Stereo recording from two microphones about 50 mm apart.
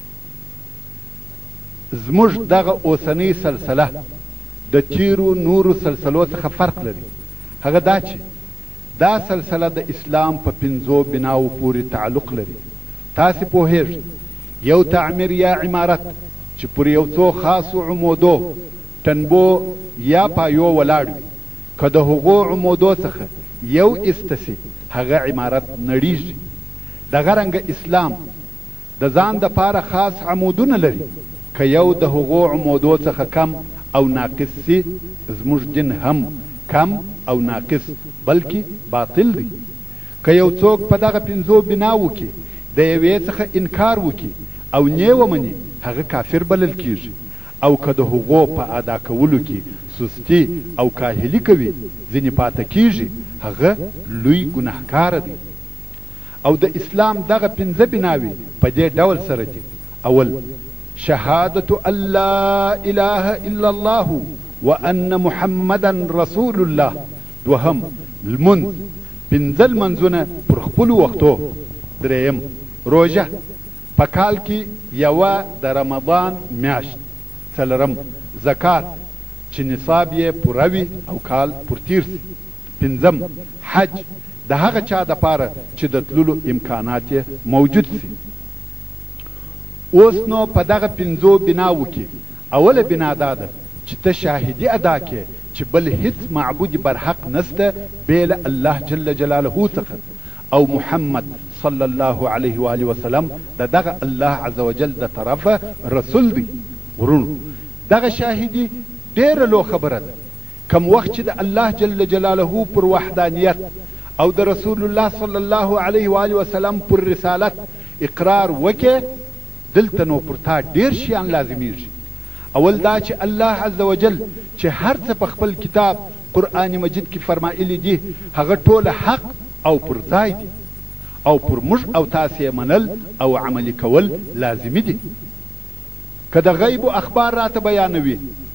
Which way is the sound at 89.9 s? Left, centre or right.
Right.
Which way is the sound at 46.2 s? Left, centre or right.
Centre.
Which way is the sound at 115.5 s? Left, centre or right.
Right.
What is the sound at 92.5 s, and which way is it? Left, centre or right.
A man's voice, right.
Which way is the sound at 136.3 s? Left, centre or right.
Right.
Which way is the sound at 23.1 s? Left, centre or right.
Right.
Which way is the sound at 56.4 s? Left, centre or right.
Centre.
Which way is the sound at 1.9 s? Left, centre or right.
Centre.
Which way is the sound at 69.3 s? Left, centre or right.
Right.